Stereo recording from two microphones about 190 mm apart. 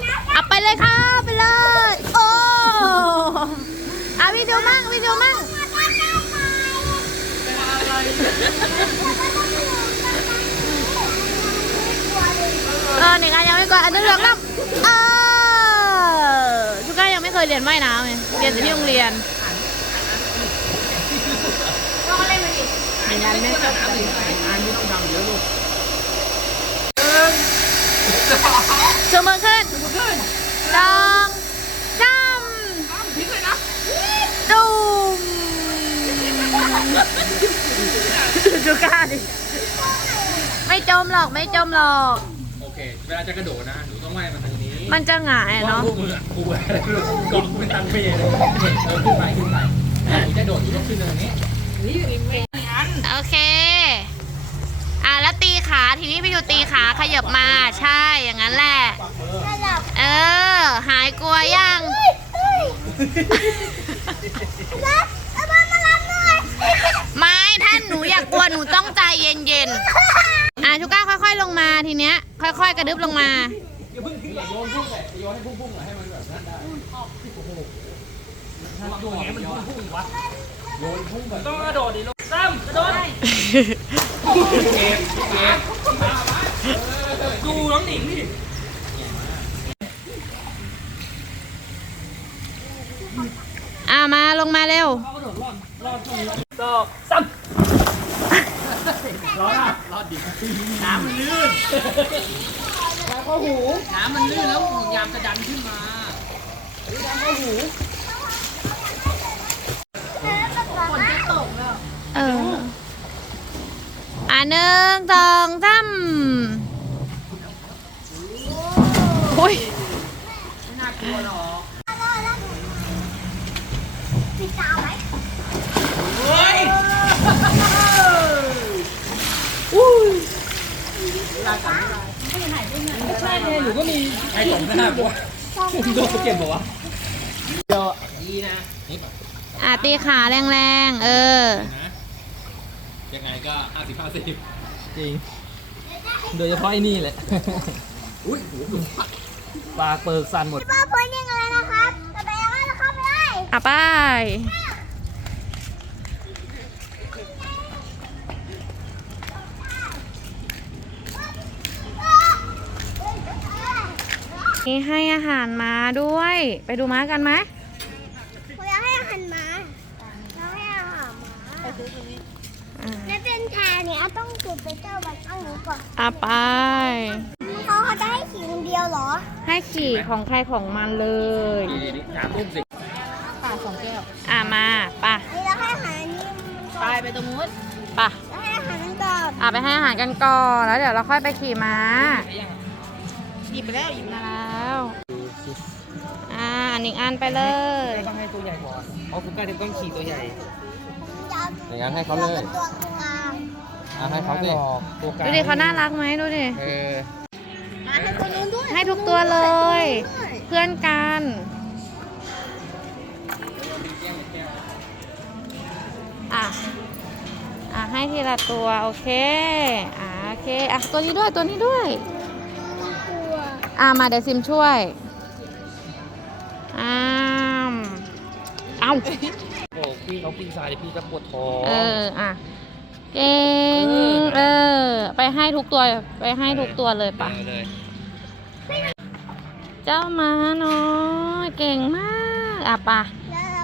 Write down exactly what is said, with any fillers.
เอาไปเลยค่ะไปเลยโอ้เอาวิดีโอมั่งวิดีโอมั่งเออหนึ่งอันยังไม่ก่อนอันนึงเรื่องน้ำเออชูก้ายังไม่เคยเรียนว่ายน้ำเลยเรียนแต่ที่โรงเรียนไม่งั้นไม่ชอบงานที่ต้องทำเยอะลูกชูมือขึ้นสองสามพิ้งเลยนะตูมชูก้าดิไม่จมหรอกไม่จมหรอกโอเคเวลาจะกระโดดนะหนูต้องว่ายมาทางนี้มันจะหงายเนาะคู่มือคู่อะไรกองไม่ตั้งเป้เลยเดินขึ้นไปขึ้นไปหนูจะโดดอยู่ต้องขึ้นตรงนี้โอเคอ่ะแล้วตีขาทีนี้พี่ดูตีขาขยับมาใช่อย่างนั้นแหละเออหายกลัวยังไม่ท่านหนูอยากกลัวหนูต้องใจเย็นๆอ่ะชูก้าค่อยๆลงมาทีเนี้ยค่อยๆกระดึบลงมาอย่าเพิ่งโยนพุ่งเลยโยนให้พุ่งๆหน่อยให้มันแบบนั้นได้โอ้โหโยนให้มันพุ่งๆวะโยนพุ่งแบบต้องกระโดดดิลูกซ้ำกระโดดเก็บเก็บดูน้องหนิงดิอ่ะมาลงมาเร็วต่อซ้ำรอดรอดดิน้ำมันลื่นแล้วก็หูน้ำมันลื่นแล้วห่วงยางจะดันขึ้นมาแล้วก็หูฝนจะตกแล้วเอออ่ะหนึ่งสองสามโอ้ยไม่น่ากลัวหรอกติดตาไหมโอ้ยอุ้ยลากันไม่หายไปไหนไม่ใช่เลยหนูก็มีไอ้ผมหน้าบัวผมโดนเก็บบัวเดี๋ยวดีนะอ่ะตีขาแรงๆเออยังไงก็ห้าสิบห้าสิบจริงโดยเฉพาะไอ้นี่แหละอุ้ยหูปากเปิดสั่นหมดป้าพูดยังไงนะครับแต่ไปยังไงเราเข้าไปได้อ่ะไปนี่ให้อาหารม้าด้วยไปดูม้ากันไหมเราอยากให้อาหารม้าเราให้อาหารม้าและเป็นแทนเนี่ยต้องจุดไปเจอวันอังหนูก่อนอ่ะไปเขาเขาจะให้ขี่คนเดียวเหรอให้ขี่ของใครของมันเลยสามทุ่มสิป่าสองแก้วอ่ะมาป่ะเราให้อาหารนี่ไปไปตรงนู้นป่ะเราให้อาหารกันก่อนอ่ะไปให้อาหารกันก่อนแล้วเดี๋ยวเราค่อยไปขี่ม้าหยิบไปแล้วหยิบมาแล้วอ่าหนึ่งอันไปเลยต้องให้ตัวใหญ่กว่าเพราะฟุก้าจะต้องขี่ตัวใหญ่อย่างนั้นให้เขาเลยตัวกลางอ่าให้เขาเลยดูดิเขาน่ารักไหมดูดิเออให้ทุกตัวเลยเพื่อนกันอ่ะอ่ะให้ทีละตัวโอเคอ่ะโอเคอ่ะตัวนี้ด้วยตัวนี้ด้วยอ่ามาเดี๋ยวซิมช่วยอ้ามเอ้าโอ้พี่เขากินทรายพี่จะปวดท้องเอออ่ะเก่งเออไปให้ทุกตัวไปให้ทุกตัวเลยปะเจ้าม้าน้อยเก่งมากอ่ะปะ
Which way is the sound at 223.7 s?
15° left (ahead or behind).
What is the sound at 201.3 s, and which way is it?
A child's voice, 25° right (ahead or behind).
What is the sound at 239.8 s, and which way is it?
Music, 30° left (ahead or behind).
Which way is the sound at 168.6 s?
45° right (ahead or behind).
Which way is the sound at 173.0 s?
45° right (ahead or behind).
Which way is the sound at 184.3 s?
5° left (ahead or behind).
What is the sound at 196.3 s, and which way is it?
Speech, 5° right (ahead or behind).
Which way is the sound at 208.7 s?
5° left (ahead or behind).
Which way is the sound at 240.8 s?
20° left (ahead or behind).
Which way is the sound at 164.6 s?
5° left (ahead or behind).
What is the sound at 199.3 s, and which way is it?
Speech, 35° left (ahead or behind).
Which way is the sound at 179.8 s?
35° left (ahead or behind).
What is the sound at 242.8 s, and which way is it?
Music, 30° left (ahead or behind).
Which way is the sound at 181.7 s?
70° left (ahead or behind).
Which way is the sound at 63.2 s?
Centre (ahead or behind).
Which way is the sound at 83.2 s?
Centre (ahead or behind).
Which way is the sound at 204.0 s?
25° right (ahead or behind).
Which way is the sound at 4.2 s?
10° left (ahead or behind).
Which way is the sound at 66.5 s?
Centre (ahead or behind).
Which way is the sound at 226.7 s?
10° left (ahead or behind).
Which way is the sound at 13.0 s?
10° left (ahead or behind).